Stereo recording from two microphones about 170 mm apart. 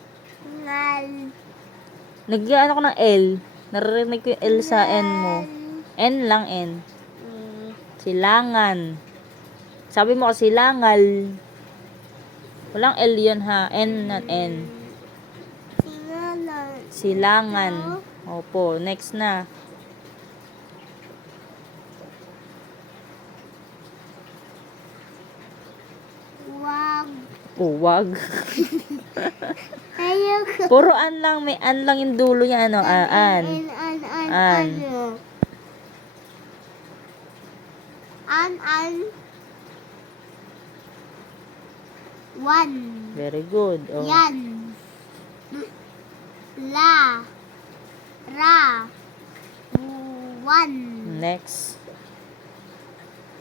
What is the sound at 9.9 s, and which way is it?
A woman's voice, 15° left (ahead or behind).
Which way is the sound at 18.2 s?
15° left (ahead or behind).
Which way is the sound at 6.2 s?
20° left (ahead or behind).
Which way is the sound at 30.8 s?
20° left (ahead or behind).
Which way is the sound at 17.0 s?
15° left (ahead or behind).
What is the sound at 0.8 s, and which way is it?
Child singing, 80° left.